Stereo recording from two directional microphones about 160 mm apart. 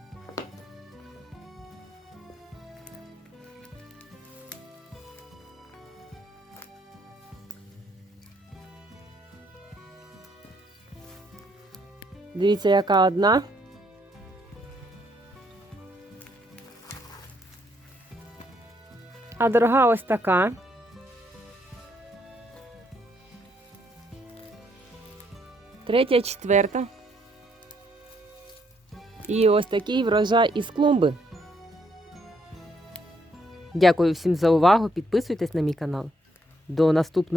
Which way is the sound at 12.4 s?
30° right (ahead or behind).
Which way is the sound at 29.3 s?
40° right (ahead or behind).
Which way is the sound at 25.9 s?
35° right (ahead or behind).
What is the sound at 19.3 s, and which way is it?
Speech, 15° right (ahead or behind).